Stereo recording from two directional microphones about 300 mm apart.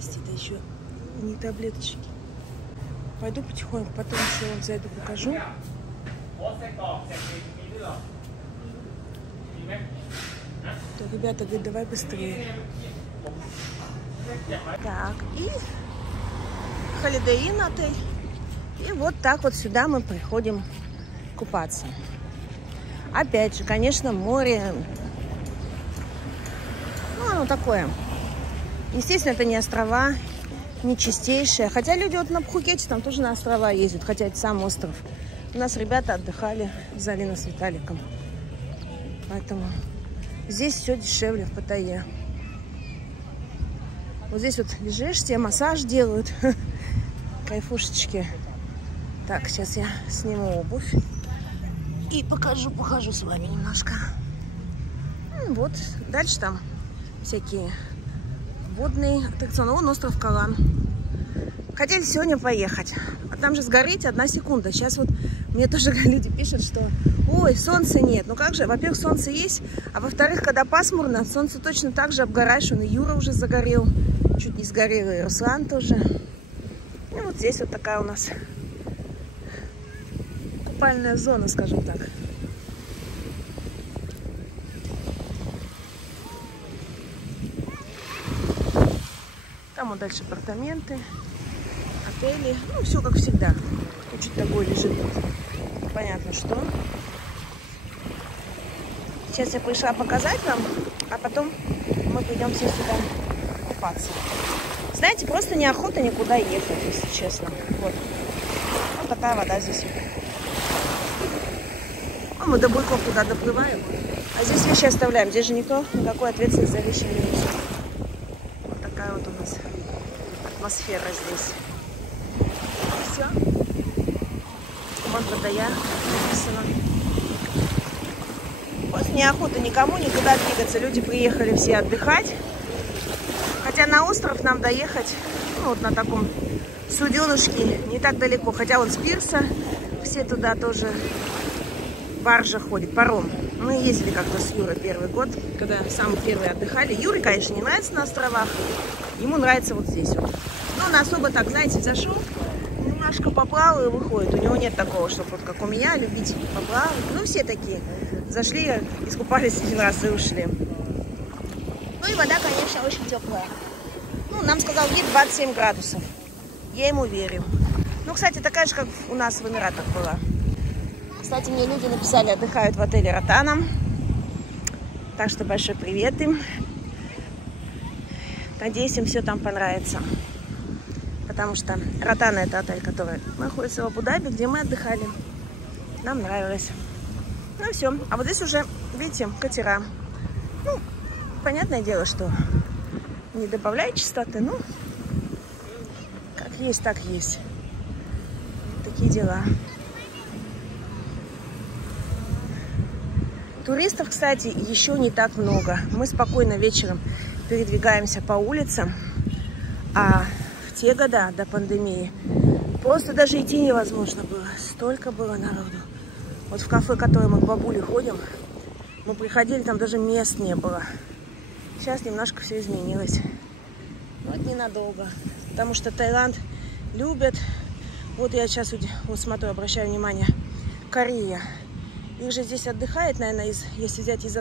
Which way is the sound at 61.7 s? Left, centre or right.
Centre.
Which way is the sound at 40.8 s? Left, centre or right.
Centre.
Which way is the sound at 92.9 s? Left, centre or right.
Centre.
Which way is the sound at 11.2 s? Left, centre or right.
Centre.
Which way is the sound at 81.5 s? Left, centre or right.
Centre.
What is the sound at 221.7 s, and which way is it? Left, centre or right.
Speech, centre.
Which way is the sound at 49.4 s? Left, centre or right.
Right.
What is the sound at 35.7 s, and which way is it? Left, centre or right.
A woman's voice, centre.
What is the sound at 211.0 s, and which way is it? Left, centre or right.
Speech, centre.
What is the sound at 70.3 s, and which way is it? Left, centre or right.
Speech, centre.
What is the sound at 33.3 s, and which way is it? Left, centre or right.
Speech, centre.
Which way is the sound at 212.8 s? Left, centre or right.
Centre.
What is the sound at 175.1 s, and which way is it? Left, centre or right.
Speech, centre.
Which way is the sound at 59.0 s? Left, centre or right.
Centre.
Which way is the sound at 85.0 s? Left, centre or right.
Centre.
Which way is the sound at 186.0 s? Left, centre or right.
Centre.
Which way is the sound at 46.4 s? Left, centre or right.
Centre.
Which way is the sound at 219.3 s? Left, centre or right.
Centre.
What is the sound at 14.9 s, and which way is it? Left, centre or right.
Speech, centre.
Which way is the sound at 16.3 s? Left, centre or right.
Centre.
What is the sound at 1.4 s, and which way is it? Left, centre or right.
Speech, centre.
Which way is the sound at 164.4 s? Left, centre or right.
Centre.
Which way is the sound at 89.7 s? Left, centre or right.
Centre.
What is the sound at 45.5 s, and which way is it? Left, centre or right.
Speech, centre.